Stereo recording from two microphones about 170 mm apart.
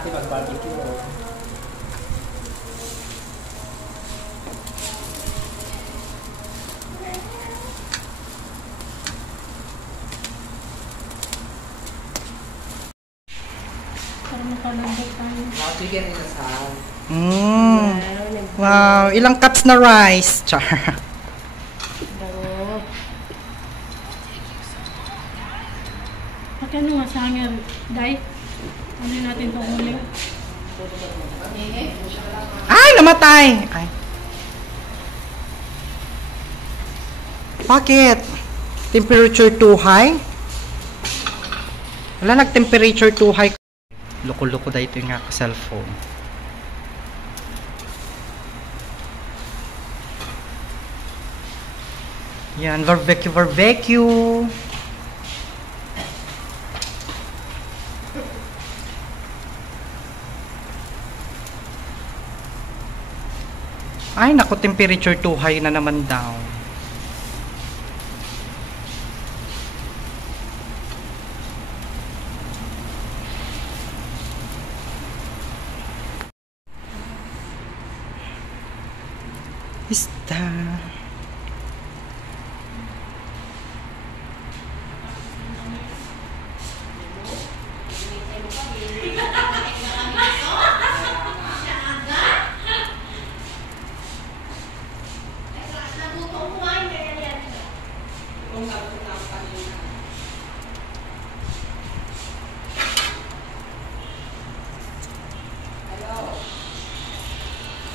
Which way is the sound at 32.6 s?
5° right (ahead or behind).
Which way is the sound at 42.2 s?
5° left (ahead or behind).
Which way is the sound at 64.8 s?
5° left (ahead or behind).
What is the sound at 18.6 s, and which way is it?
Speech, centre (ahead or behind).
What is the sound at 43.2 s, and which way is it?
Speech, centre (ahead or behind).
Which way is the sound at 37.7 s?
20° right (ahead or behind).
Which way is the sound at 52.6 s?
10° left (ahead or behind).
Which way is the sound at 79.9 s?
Centre (ahead or behind).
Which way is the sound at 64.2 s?
Centre (ahead or behind).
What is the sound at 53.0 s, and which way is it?
A man's voice, 20° left (ahead or behind).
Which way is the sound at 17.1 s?
5° right (ahead or behind).